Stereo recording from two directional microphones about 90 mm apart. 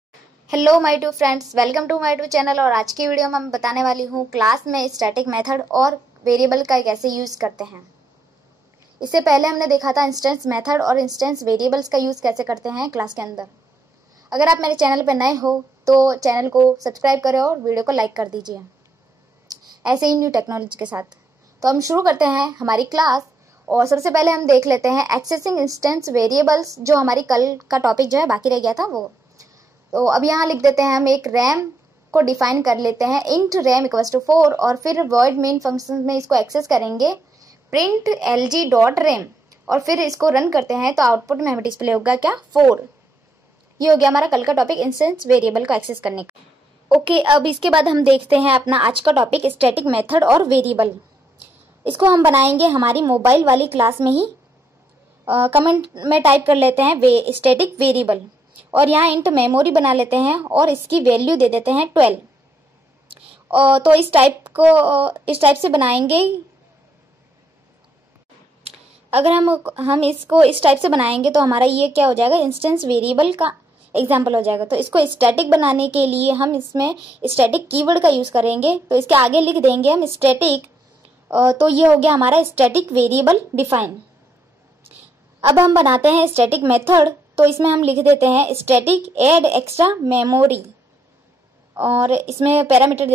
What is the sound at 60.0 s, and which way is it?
A woman's voice, 20° right (ahead or behind).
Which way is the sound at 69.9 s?
90° right.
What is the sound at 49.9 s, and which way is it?
A woman's voice, 20° right (ahead or behind).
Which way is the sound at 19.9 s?
50° right (ahead or behind).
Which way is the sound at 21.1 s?
40° right (ahead or behind).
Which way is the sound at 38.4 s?
45° right (ahead or behind).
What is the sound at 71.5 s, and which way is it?
A woman's voice, 90° right.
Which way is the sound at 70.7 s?
80° right.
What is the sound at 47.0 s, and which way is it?
A child's voice, 65° right (ahead or behind).